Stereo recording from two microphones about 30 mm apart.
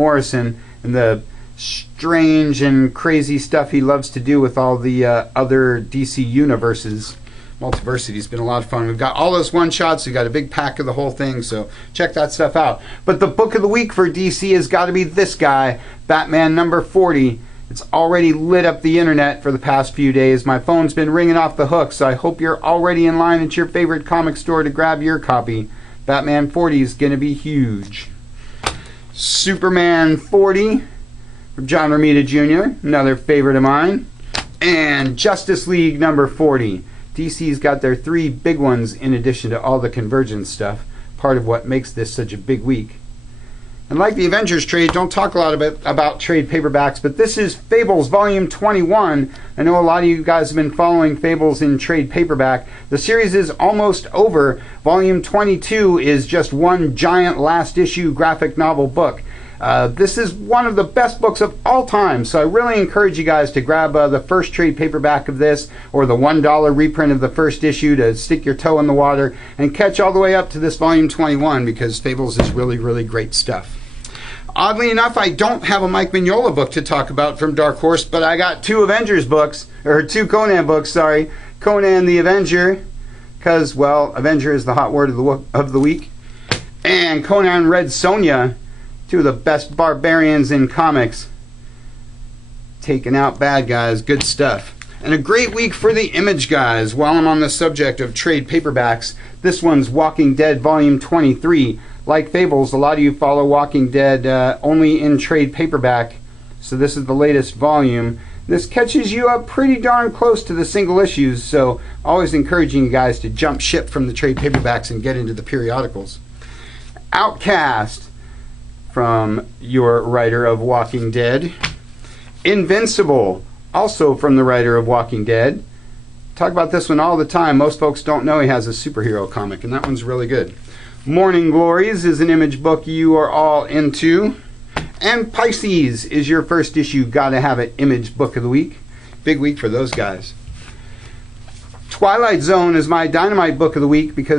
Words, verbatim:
Morrison and the strange and crazy stuff he loves to do with all the uh, other D C universes. Multiversity's been a lot of fun. We've got all those one-shots. We've got a big pack of the whole thing, so check that stuff out. But the book of the week for D C has got to be this guy, Batman number forty. It's already lit up the internet for the past few days. My phone's been ringing off the hook, so I hope you're already in line at your favorite comic store to grab your copy. Batman forty is going to be huge. Superman forty from John Romita Junior, another favorite of mine. And Justice League number forty. D C's got their three big ones in addition to all the Convergence stuff, part of what makes this such a big week. And like the Avengers trade, don't talk a lot about, about trade paperbacks, but this is Fables Volume twenty-one. I know a lot of you guys have been following Fables in trade paperback. The series is almost over. Volume twenty-two is just one giant last issue graphic novel book. Uh, this is one of the best books of all time, so I really encourage you guys to grab uh, the first trade paperback of this or the one dollar reprint of the first issue to stick your toe in the water and catch all the way up to this Volume twenty-one, because Fables is really, really great stuff. Oddly enough, I don't have a Mike Mignola book to talk about from Dark Horse, but I got two Avengers books, or two Conan books, sorry. Conan the Avenger, because, well, Avenger is the hot word of the, of the week. And Conan Red Sonja, two of the best barbarians in comics. Taking out bad guys, good stuff. And a great week for the Image guys. While I'm on the subject of trade paperbacks, this one's Walking Dead Volume twenty-three. Like Fables, a lot of you follow Walking Dead uh, only in trade paperback, so this is the latest volume. This catches you up pretty darn close to the single issues, so always encouraging you guys to jump ship from the trade paperbacks and get into the periodicals. Outcast from your writer of Walking Dead. Invincible, also from the writer of Walking Dead. Talk about this one all the time. Most folks don't know he has a superhero comic, and that one's really good. Morning Glories is an Image book you are all into. And Pisces is your first issue Gotta Have It Image book of the week. Big week for those guys. Twilight Zone is my Dynamite book of the week because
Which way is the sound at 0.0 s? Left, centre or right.
Centre.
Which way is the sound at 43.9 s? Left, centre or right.
Centre.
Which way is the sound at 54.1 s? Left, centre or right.
Centre.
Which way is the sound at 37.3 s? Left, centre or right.
Centre.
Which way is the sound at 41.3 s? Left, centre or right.
Centre.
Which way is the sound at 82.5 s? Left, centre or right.
Centre.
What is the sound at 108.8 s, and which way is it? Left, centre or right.
Speech, centre.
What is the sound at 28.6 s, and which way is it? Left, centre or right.
Gasp, centre.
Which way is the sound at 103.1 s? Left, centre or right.
Centre.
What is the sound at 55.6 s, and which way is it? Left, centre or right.
Speech, left.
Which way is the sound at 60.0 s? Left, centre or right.
Centre.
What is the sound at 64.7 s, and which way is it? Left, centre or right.
A man's voice, centre.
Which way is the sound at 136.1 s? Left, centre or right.
Centre.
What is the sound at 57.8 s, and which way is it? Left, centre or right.
Speech, centre.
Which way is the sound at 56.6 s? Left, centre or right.
Centre.